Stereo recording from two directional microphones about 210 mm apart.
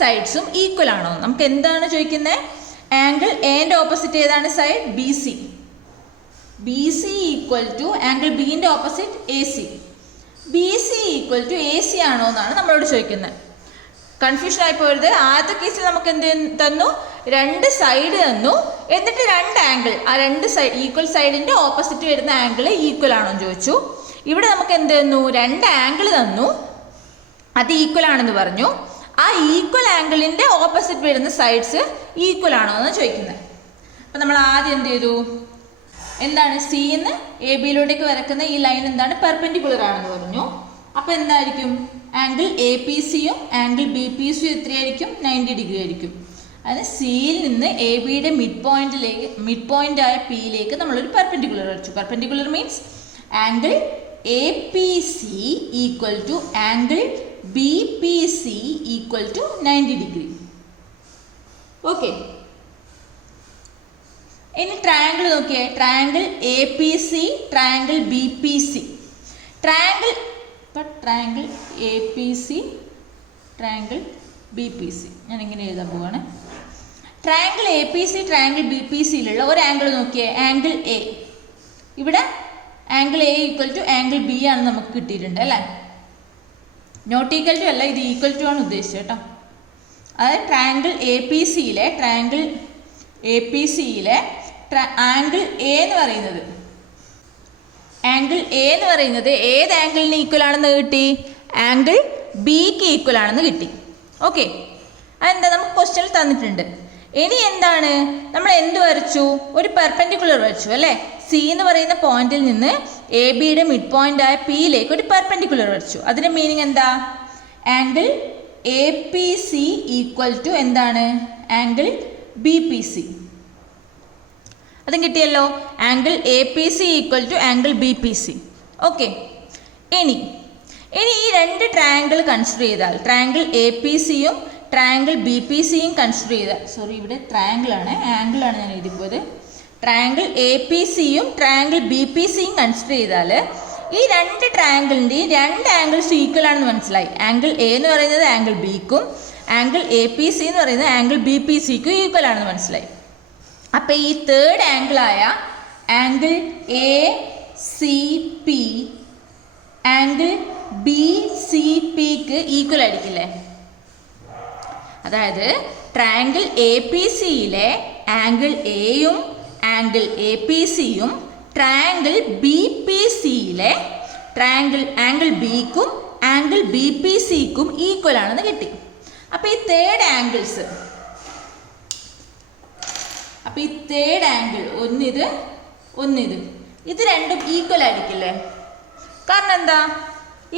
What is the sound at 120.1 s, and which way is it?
A woman's voice, 45° right (ahead or behind).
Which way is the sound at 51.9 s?
50° right (ahead or behind).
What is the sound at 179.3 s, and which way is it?
A woman's voice, 50° right (ahead or behind).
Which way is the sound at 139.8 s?
50° right (ahead or behind).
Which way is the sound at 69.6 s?
50° right (ahead or behind).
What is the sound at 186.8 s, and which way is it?
A woman's voice, 55° right (ahead or behind).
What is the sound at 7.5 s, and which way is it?
A woman's voice, 50° right (ahead or behind).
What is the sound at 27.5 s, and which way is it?
A woman's voice, 40° right (ahead or behind).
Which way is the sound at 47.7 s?
50° right (ahead or behind).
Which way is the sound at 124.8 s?
50° right (ahead or behind).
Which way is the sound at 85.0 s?
45° right (ahead or behind).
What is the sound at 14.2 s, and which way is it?
A woman's voice, 40° right (ahead or behind).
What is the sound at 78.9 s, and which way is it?
A woman's voice, 50° right (ahead or behind).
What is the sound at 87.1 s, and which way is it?
A woman's voice, 50° right (ahead or behind).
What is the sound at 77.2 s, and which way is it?
A woman's voice, 50° right (ahead or behind).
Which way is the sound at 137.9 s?
45° right (ahead or behind).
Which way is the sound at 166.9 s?
45° right (ahead or behind).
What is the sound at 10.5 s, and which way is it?
A woman's voice, 50° right (ahead or behind).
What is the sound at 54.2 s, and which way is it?
A woman's voice, 50° right (ahead or behind).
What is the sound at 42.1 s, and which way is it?
A woman's voice, 50° right (ahead or behind).